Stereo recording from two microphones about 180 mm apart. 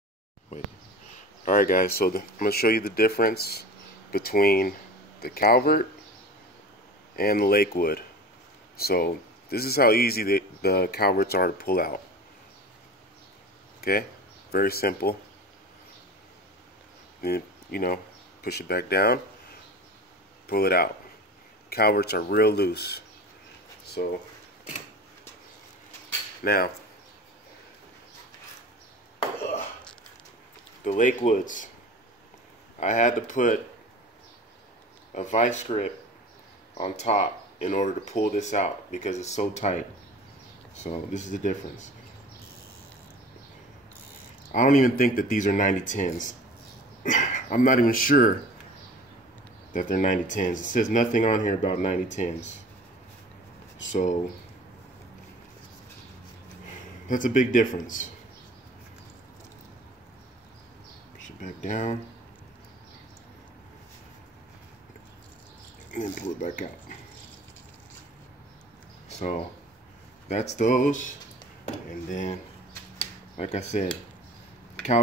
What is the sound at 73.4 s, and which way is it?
Speech, 40° left (ahead or behind).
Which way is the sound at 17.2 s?
60° left (ahead or behind).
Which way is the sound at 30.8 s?
40° left (ahead or behind).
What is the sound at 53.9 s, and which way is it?
Speech, 45° left (ahead or behind).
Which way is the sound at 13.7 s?
55° left (ahead or behind).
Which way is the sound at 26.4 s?
55° left (ahead or behind).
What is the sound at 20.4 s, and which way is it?
Speech, 60° left (ahead or behind).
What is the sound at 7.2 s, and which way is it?
Speech, 55° left (ahead or behind).